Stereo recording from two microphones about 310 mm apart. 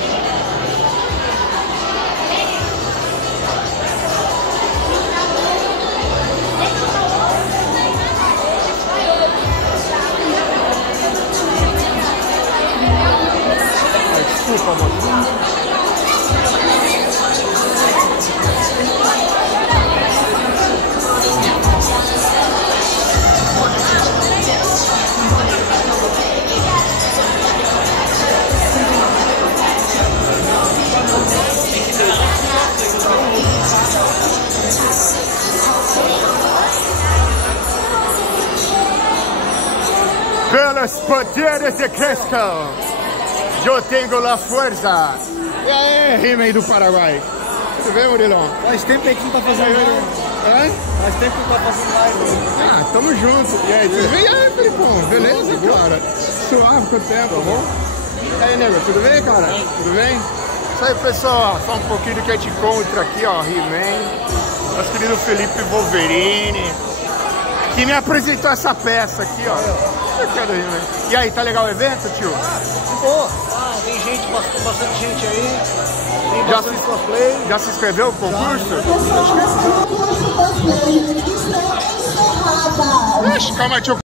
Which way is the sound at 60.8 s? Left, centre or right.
Centre.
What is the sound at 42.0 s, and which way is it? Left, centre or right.
Music, centre.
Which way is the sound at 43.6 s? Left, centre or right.
Centre.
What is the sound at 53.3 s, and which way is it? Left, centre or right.
Speech, left.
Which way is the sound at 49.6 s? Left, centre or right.
Left.